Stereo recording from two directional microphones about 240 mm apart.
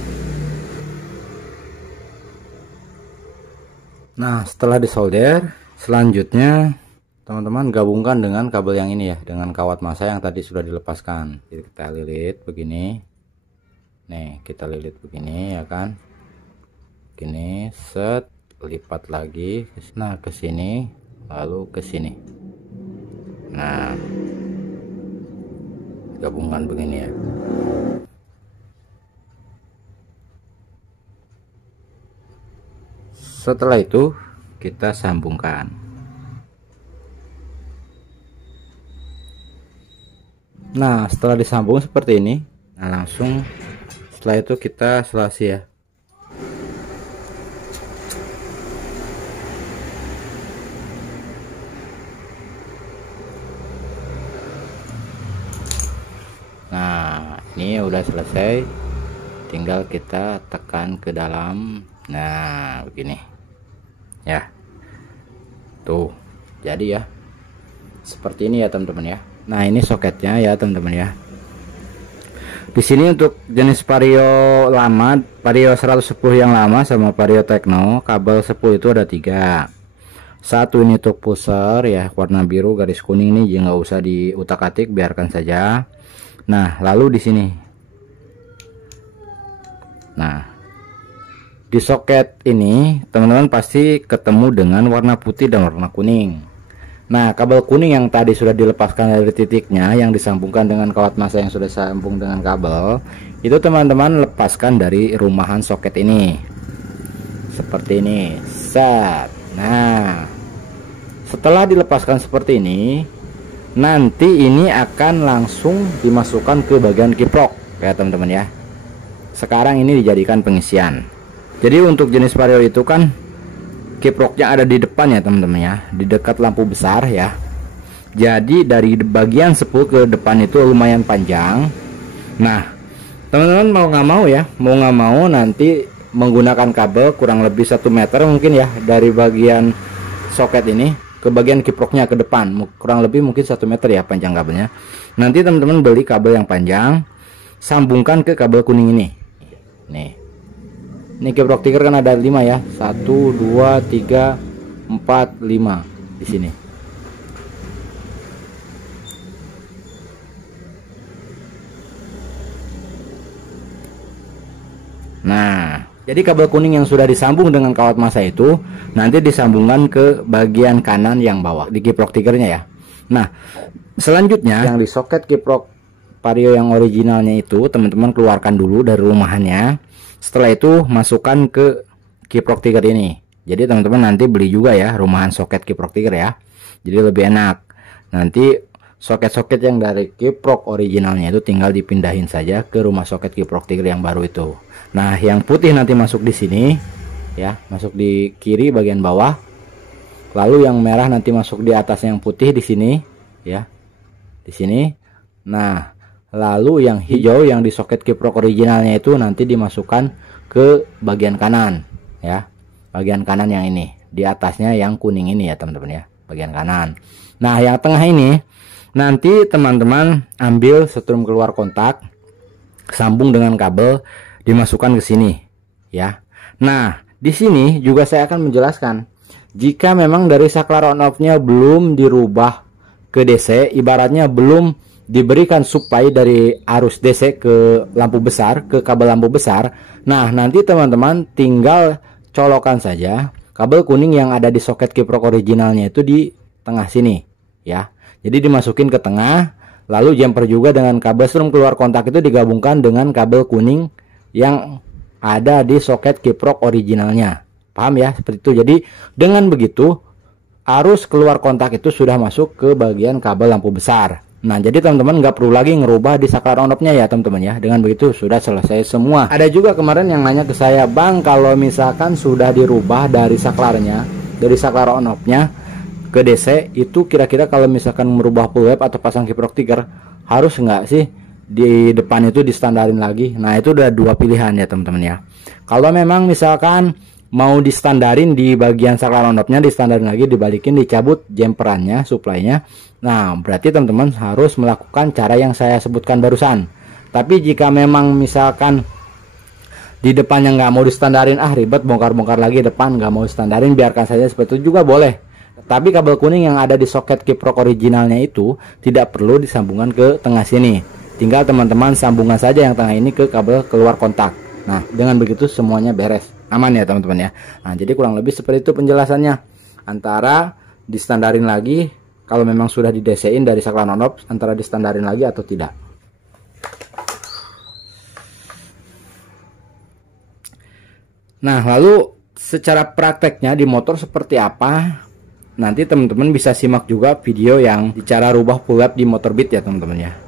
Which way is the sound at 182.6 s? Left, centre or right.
Right.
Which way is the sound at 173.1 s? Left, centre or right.
Right.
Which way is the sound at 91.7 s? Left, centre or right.
Right.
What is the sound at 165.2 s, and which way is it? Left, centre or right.
Speech, right.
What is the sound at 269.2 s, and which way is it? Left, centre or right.
Speech, right.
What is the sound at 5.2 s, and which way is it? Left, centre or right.
Speech, right.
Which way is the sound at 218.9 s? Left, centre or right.
Right.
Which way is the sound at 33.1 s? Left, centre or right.
Centre.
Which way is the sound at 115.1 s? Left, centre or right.
Right.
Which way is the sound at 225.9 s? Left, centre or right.
Right.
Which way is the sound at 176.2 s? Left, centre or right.
Right.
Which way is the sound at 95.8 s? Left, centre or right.
Right.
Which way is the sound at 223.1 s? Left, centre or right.
Right.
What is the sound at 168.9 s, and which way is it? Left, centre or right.
Speech, right.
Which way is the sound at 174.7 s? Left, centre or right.
Centre.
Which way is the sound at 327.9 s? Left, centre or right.
Right.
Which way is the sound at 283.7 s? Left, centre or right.
Right.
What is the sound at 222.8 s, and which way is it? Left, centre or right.
Speech, right.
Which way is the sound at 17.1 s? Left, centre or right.
Right.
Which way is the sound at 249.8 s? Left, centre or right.
Right.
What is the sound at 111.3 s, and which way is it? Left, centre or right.
A man's voice, right.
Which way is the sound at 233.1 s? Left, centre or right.
Right.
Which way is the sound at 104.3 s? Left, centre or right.
Right.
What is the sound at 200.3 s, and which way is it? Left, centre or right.
Speech, right.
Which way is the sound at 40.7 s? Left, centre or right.
Right.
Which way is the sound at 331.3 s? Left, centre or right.
Right.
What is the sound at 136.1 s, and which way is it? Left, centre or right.
A man's voice, centre.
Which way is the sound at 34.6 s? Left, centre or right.
Right.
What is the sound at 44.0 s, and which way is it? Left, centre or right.
Speech, right.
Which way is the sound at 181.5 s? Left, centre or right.
Right.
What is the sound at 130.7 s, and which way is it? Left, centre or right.
Speech, right.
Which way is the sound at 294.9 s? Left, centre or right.
Right.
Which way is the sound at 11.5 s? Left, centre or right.
Right.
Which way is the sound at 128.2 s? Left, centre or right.
Right.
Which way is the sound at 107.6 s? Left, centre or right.
Right.